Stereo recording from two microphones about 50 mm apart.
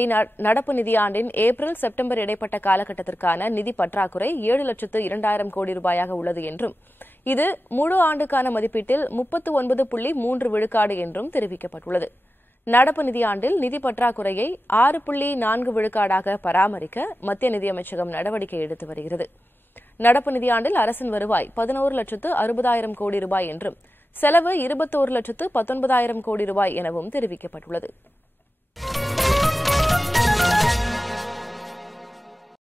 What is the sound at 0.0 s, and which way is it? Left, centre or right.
A woman's voice, left.